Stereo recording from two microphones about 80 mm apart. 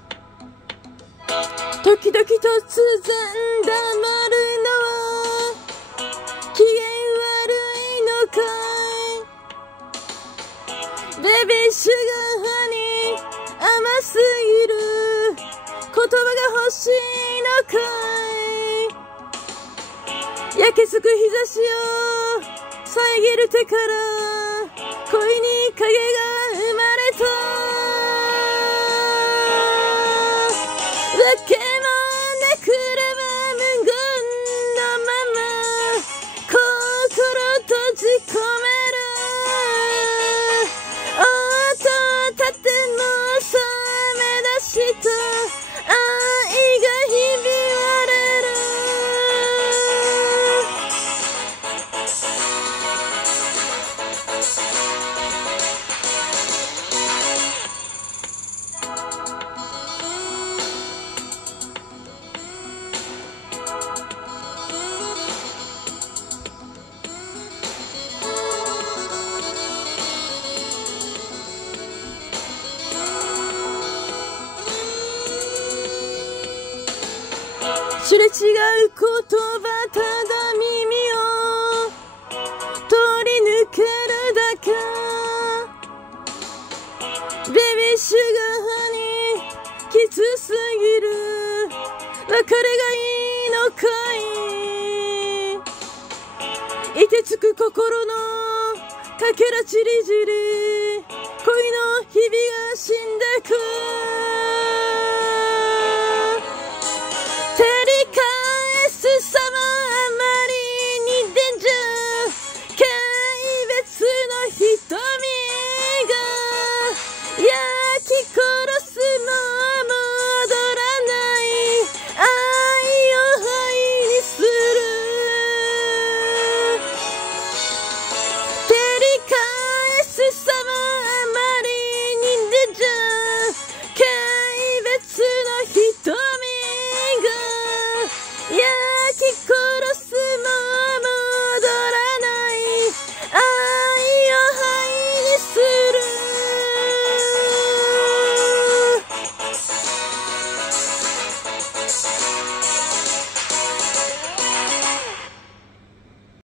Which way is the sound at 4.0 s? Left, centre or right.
Left.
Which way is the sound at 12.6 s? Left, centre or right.
Left.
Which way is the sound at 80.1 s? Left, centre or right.
Left.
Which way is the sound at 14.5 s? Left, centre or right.
Left.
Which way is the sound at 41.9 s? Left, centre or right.
Centre.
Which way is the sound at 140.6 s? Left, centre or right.
Centre.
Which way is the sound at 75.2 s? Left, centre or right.
Right.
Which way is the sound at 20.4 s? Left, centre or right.
Left.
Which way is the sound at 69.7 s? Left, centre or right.
Left.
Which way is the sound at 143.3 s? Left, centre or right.
Centre.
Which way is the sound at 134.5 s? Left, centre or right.
Left.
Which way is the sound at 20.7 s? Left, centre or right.
Centre.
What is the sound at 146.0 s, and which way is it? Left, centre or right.
Music, left.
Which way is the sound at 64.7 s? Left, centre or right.
Left.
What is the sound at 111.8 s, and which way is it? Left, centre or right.
Music, centre.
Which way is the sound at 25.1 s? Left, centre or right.
Left.